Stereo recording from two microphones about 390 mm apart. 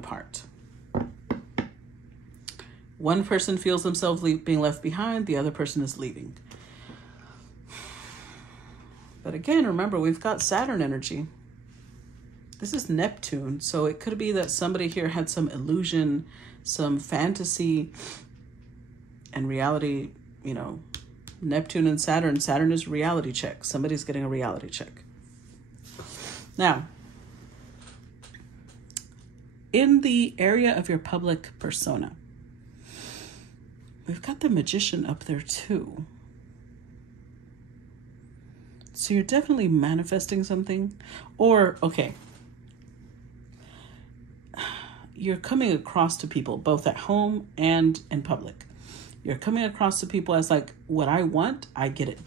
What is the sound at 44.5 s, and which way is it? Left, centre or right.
Speech, centre.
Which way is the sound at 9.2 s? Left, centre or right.
Centre.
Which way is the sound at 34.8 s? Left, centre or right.
Centre.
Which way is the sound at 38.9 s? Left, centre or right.
Centre.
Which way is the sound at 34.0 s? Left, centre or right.
Centre.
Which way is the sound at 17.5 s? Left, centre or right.
Centre.